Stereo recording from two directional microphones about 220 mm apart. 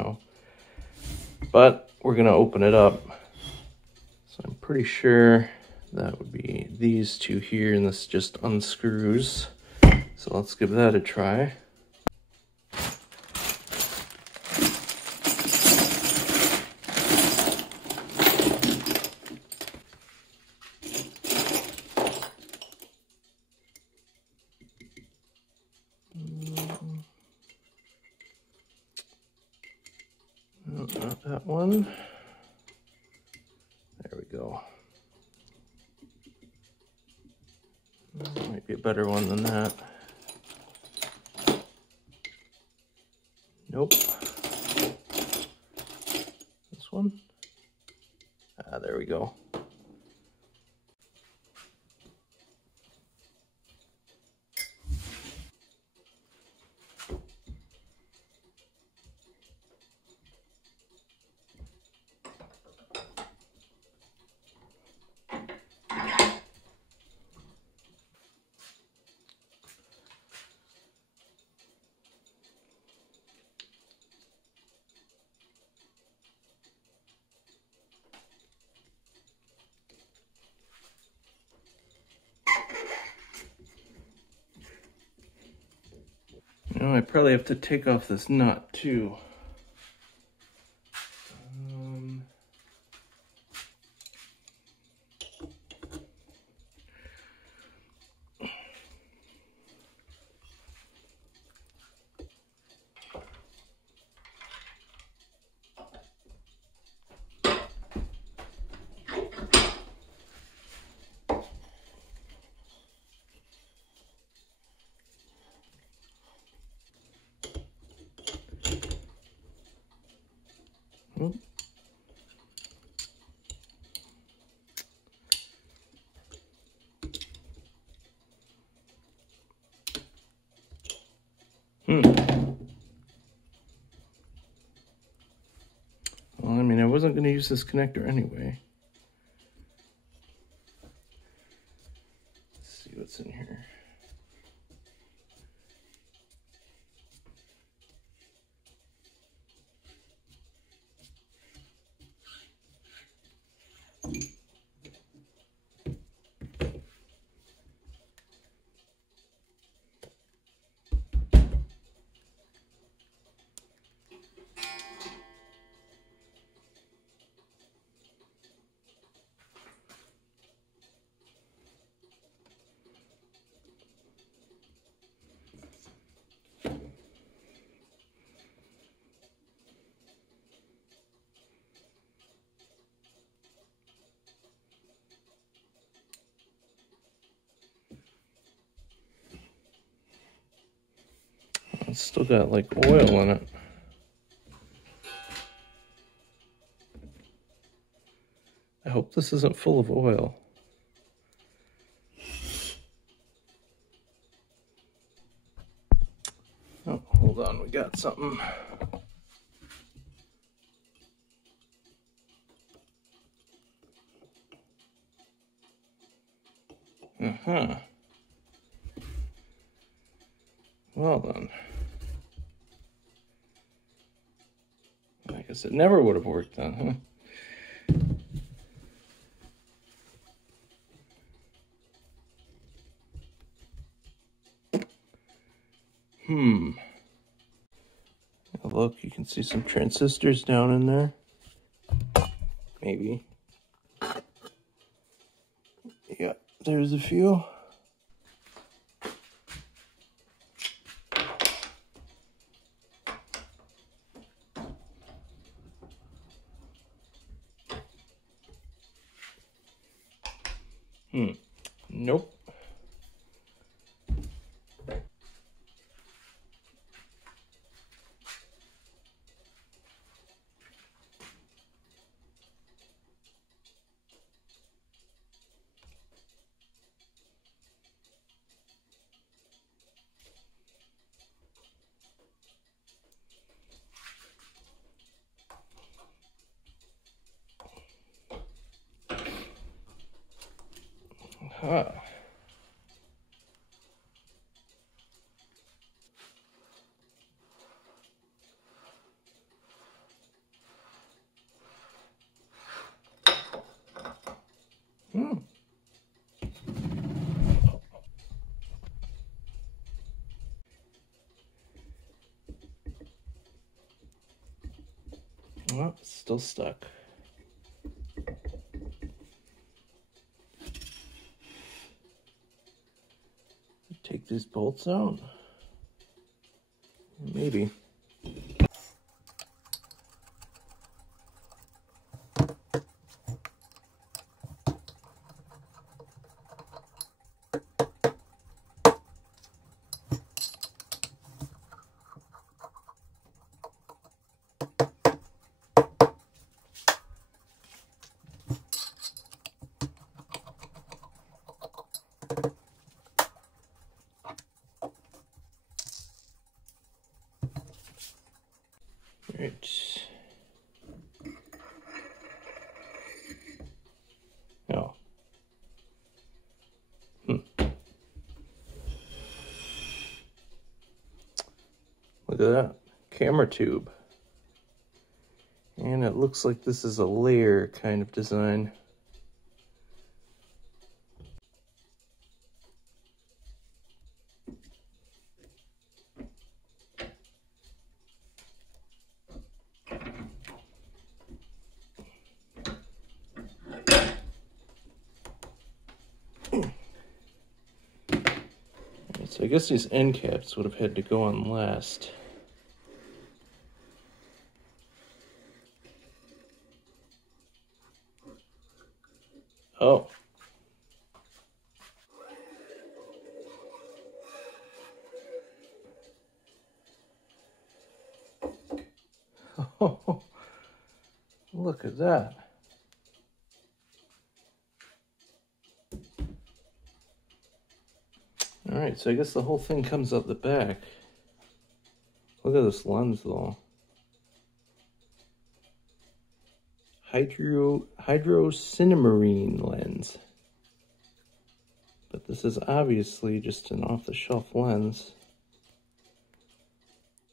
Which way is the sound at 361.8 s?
10° right (ahead or behind).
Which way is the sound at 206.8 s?
20° right (ahead or behind).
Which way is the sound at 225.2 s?
35° right (ahead or behind).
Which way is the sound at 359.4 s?
35° right (ahead or behind).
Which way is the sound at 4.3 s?
10° right (ahead or behind).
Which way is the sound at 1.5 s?
Centre (ahead or behind).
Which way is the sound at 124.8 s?
40° left (ahead or behind).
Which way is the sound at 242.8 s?
30° right (ahead or behind).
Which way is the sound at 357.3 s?
10° right (ahead or behind).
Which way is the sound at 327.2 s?
10° right (ahead or behind).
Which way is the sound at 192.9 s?
45° right (ahead or behind).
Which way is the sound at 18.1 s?
10° right (ahead or behind).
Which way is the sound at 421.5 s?
15° left (ahead or behind).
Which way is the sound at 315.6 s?
35° right (ahead or behind).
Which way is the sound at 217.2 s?
30° right (ahead or behind).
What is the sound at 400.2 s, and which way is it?
Speech, 25° right (ahead or behind).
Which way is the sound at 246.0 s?
25° right (ahead or behind).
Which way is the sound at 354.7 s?
10° right (ahead or behind).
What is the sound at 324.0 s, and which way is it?
Speech, 15° right (ahead or behind).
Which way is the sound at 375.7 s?
15° right (ahead or behind).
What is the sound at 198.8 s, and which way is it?
Speech, 50° right (ahead or behind).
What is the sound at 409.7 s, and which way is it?
Speech, 30° right (ahead or behind).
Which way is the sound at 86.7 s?
40° left (ahead or behind).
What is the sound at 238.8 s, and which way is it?
Speech, 25° right (ahead or behind).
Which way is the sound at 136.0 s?
40° left (ahead or behind).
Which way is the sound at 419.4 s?
15° left (ahead or behind).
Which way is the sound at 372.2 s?
20° right (ahead or behind).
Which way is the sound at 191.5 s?
45° right (ahead or behind).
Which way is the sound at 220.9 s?
45° right (ahead or behind).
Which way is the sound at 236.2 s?
35° right (ahead or behind).